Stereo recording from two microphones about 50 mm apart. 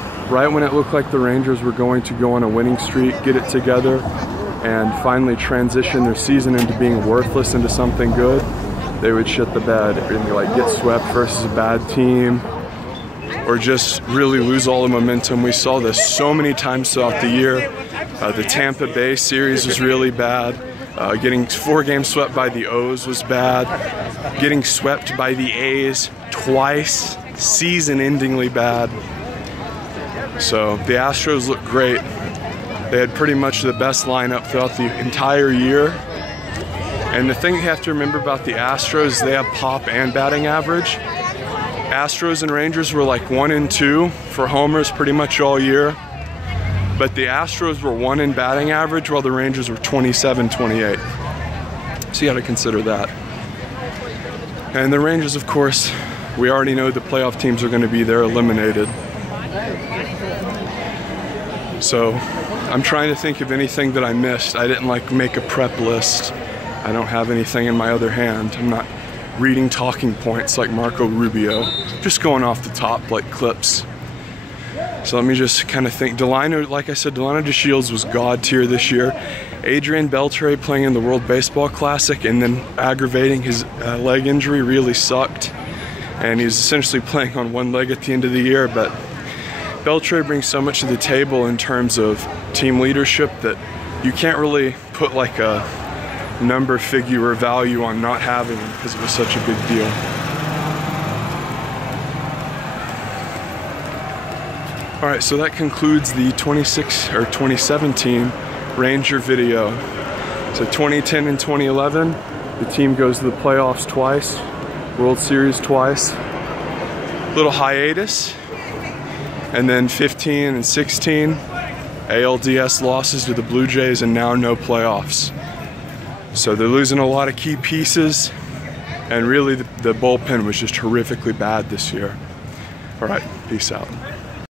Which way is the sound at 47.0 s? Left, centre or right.
Centre.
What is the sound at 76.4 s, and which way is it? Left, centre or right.
A man's voice, centre.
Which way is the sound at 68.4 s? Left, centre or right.
Centre.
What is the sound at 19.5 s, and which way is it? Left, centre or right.
Speech, right.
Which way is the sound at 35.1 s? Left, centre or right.
Right.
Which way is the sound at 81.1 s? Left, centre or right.
Right.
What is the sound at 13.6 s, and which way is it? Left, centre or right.
Speech, right.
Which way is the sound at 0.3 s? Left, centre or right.
Right.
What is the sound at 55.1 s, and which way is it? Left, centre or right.
Speech, right.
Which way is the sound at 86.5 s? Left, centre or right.
Right.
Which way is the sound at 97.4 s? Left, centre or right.
Centre.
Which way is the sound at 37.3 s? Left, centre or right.
Right.